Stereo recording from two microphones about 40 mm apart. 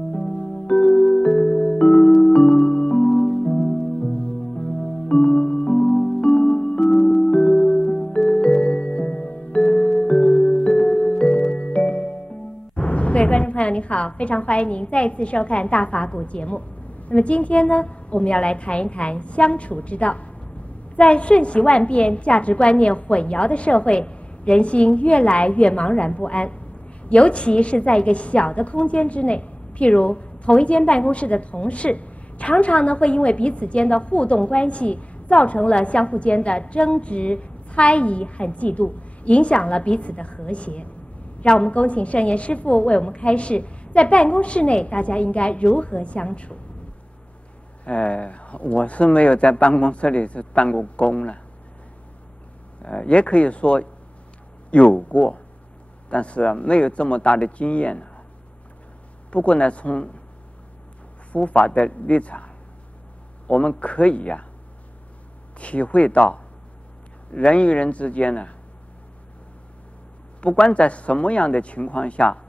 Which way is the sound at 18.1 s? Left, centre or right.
Left.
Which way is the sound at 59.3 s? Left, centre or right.
Left.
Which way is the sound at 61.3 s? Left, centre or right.
Left.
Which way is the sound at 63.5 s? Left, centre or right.
Left.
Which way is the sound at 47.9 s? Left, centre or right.
Left.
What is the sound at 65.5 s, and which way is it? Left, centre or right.
Speech, left.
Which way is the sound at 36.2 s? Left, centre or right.
Left.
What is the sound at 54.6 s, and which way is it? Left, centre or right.
Speech, left.